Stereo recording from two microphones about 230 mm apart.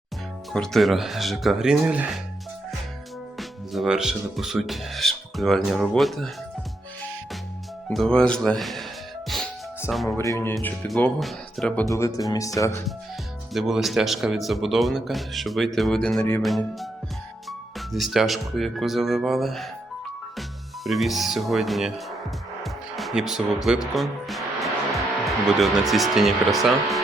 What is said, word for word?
Квартира ЖК Грінвіль. Завершили, по суті, шпаклювальні роботи. Довезли самовирівнюючу підлогу. Треба долити в місцях, де була стяжка від забудовника, щоб вийти в один рівень зі стяжкою, яку заливали. Привіз сьогодні гіпсову плитку. Буде на цій стіні краса.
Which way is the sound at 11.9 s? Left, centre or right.
Centre.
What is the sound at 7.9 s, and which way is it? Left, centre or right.
Music, centre.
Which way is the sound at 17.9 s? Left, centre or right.
Centre.